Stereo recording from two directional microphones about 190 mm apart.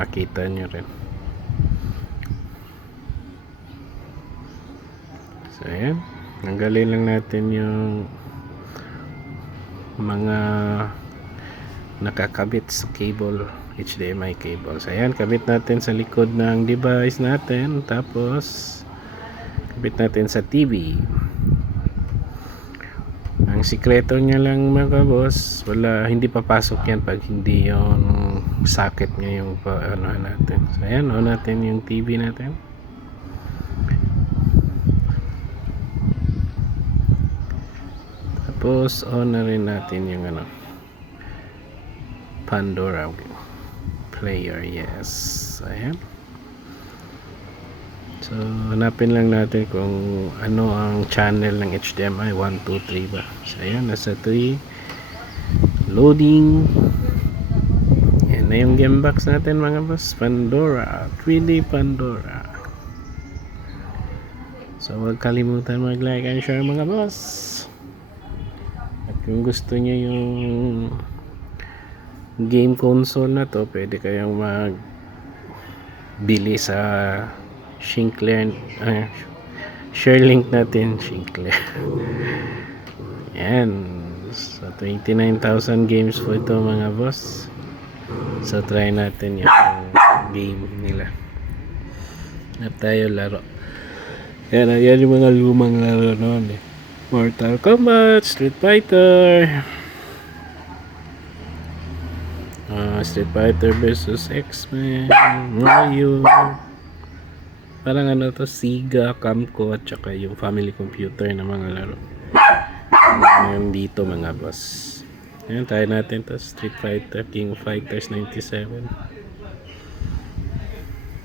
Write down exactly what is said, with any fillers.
Makita nyo rin. So ayan, tanggalin lang natin yung mga nakakabit sa cable, H D M I cable. So ayan, kabit natin sa likod ng device natin, tapos kabit natin sa T V. Ang sikreto niya lang mga boss, wala, hindi papasok yan pag hindi yung socket niya yung ano natin. So ayan, on natin yung T V natin. Tapos on na rin natin yung ano, Pandora player. Yes, ayan. So hanapin lang natin kung ano ang channel ng H D M I, one, two, three ba. So ayan, nasa three, loading. Yan na yung game box natin mga boss, Pandora, three D Pandora. So huwag kalimutan mag like and share mga boss. Kung gusto niyo yung game console na to, pwede kayong mag bili sa Shinkler, uh, share link natin, Shinkler. Yan, so twenty-nine thousand games po ito mga boss. So try natin yung game nila na tayo laro. Yan, yan yung mga lumang laro noon eh. Mortal Kombat, Street Fighter, uh, Street Fighter versus X-Men, Mario, parang ano to, Sega, Camco, at saka yung family computer na mga laro. Ngayon dito mga boss. Ayan, tayo natin to, Street Fighter, King of Fighters ninety-seven.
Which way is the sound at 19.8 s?
15° right (ahead or behind).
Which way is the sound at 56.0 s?
15° right (ahead or behind).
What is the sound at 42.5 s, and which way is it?
Speech, 15° right (ahead or behind).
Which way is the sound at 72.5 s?
15° right (ahead or behind).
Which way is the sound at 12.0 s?
15° right (ahead or behind).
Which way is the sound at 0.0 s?
15° right (ahead or behind).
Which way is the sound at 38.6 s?
15° right (ahead or behind).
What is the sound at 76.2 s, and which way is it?
Speech, 15° right (ahead or behind).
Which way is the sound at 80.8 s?
15° right (ahead or behind).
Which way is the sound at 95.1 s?
70° right (ahead or behind).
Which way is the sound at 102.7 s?
5° right (ahead or behind).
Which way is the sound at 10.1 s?
15° right (ahead or behind).